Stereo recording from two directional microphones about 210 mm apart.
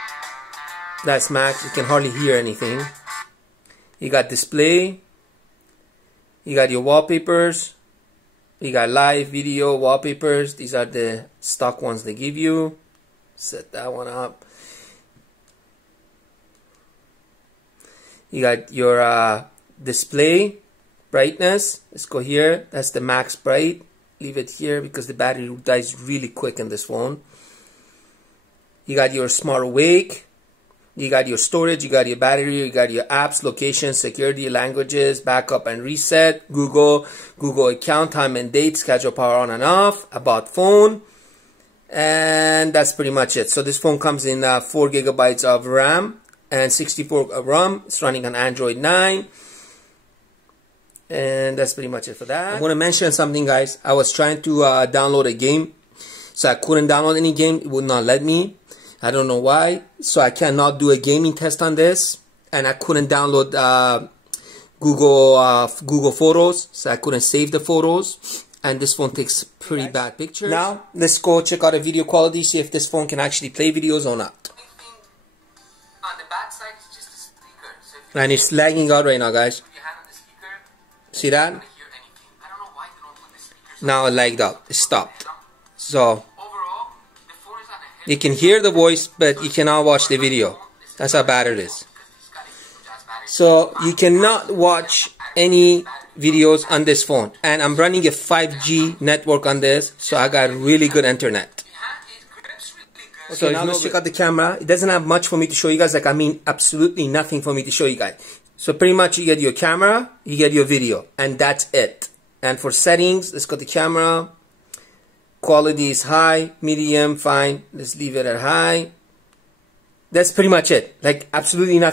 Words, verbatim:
That's max. You can hardly hear anything. You got display. You got your wallpapers. You got live video wallpapers. These are the stock ones they give you. Set that one up. You got your uh, display brightness. Let's go here. That's the max bright. Leave it here because the battery dies really quick in this phone. You got your smart awake. You got your storage. You got your battery. You got your apps, location, security, languages, backup and reset, Google, Google account, time and date, schedule, power on and off, about phone. And that's pretty much it. So this phone comes in uh, four gigabytes of RAM and sixty-four of ROM. It's running on Android nine. And that's pretty much it for that. I want to mention something, guys. I was trying to uh, download a game. So I couldn't download any game. It would not let me. I don't know why. So I cannot do a gaming test on this. And I couldn't download uh, Google uh, Google Photos. So I couldn't save the photos. And this phone takes pretty nice. bad pictures. Now, let's go check out the video quality. See if this phone can actually play videos or not. On the back side, it's just a speaker. So and it's lagging out right now, guys. See that? Now it lagged out. It stopped. So you can hear the voice, but you cannot watch the video. That's how bad it is. So you cannot watch any videos on this phone. And I'm running a five G network on this, so I got really good internet. Okay, so now let's check out the camera. It doesn't have much for me to show you guys. Like, I mean, absolutely nothing for me to show you guys. So pretty much you get your camera, you get your video, and that's it. And for settings, let's go to camera. Quality is high, medium, fine. Let's leave it at high. That's pretty much it. Like, absolutely nothing.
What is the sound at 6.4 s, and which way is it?
Speech, 10° left (ahead or behind).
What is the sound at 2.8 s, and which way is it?
Music, centre (ahead or behind).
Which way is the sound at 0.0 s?
Centre (ahead or behind).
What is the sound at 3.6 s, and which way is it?
Speech, 10° left (ahead or behind).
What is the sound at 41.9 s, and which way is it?
Speech, 15° left (ahead or behind).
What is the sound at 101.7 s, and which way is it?
A woman's voice, centre (ahead or behind).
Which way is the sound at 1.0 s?
10° left (ahead or behind).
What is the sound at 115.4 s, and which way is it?
A woman's voice, 10° left (ahead or behind).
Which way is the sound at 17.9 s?
10° left (ahead or behind).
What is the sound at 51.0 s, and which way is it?
Speech, 10° left (ahead or behind).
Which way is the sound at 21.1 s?
10° left (ahead or behind).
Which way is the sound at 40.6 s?
15° left (ahead or behind).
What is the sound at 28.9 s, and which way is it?
Speech, 10° left (ahead or behind).